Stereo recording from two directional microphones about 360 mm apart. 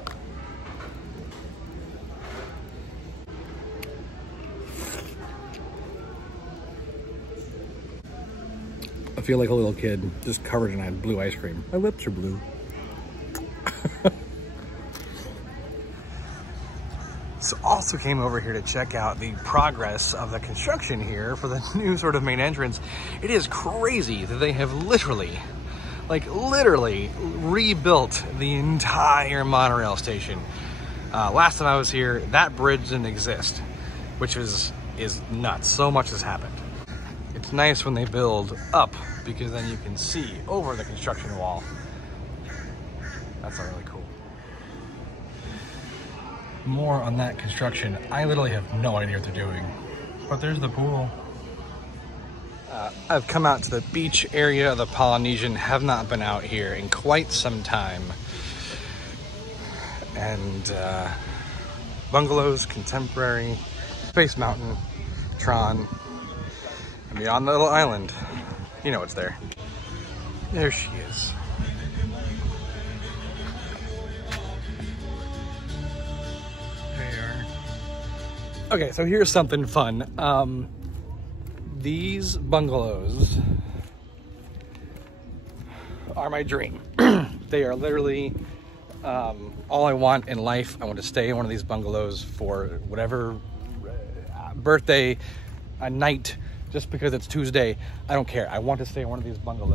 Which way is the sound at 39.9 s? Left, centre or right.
Centre.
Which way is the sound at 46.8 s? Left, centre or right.
Centre.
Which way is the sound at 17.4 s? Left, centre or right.
Centre.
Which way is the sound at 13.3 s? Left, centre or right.
Centre.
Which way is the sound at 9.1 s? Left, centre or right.
Centre.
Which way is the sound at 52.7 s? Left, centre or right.
Centre.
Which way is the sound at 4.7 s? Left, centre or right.
Centre.